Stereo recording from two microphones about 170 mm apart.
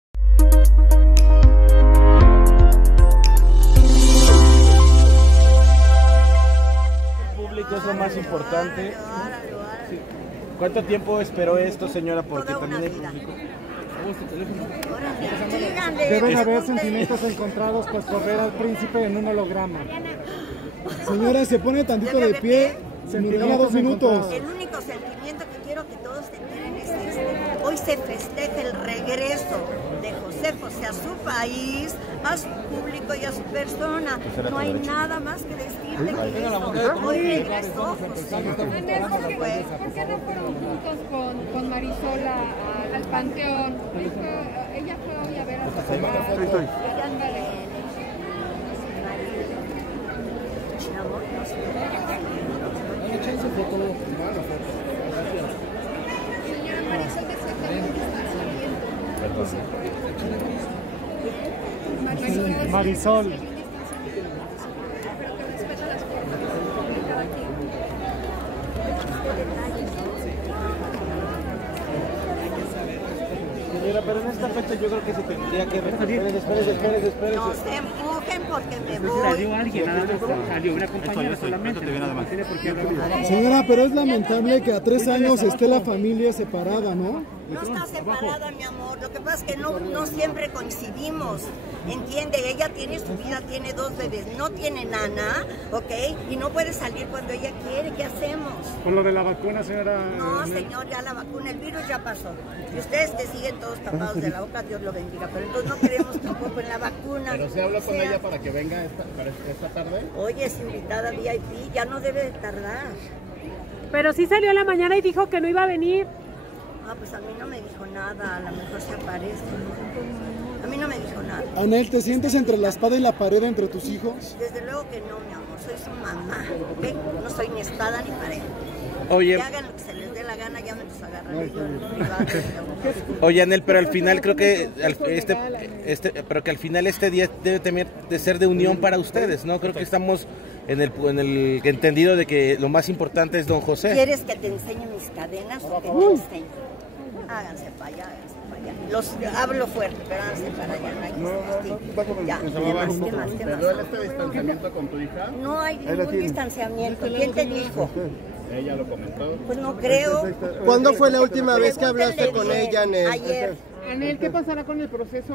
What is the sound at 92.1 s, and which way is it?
Speech, centre (ahead or behind).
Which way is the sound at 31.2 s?
Centre (ahead or behind).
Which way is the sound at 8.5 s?
Centre (ahead or behind).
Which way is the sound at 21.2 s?
45° left (ahead or behind).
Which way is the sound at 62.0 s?
45° left (ahead or behind).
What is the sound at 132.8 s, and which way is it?
A man's voice, 65° left (ahead or behind).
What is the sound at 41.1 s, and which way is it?
A woman's voice, 45° left (ahead or behind).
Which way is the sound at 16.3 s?
50° right (ahead or behind).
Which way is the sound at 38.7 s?
50° left (ahead or behind).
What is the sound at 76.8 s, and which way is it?
Speech, 60° left (ahead or behind).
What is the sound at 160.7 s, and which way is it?
A man's voice, 50° right (ahead or behind).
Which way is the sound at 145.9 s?
35° left (ahead or behind).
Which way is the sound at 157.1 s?
60° left (ahead or behind).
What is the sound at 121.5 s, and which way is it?
Speech, 40° left (ahead or behind).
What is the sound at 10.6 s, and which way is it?
Speech, 50° left (ahead or behind).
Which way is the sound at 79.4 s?
55° left (ahead or behind).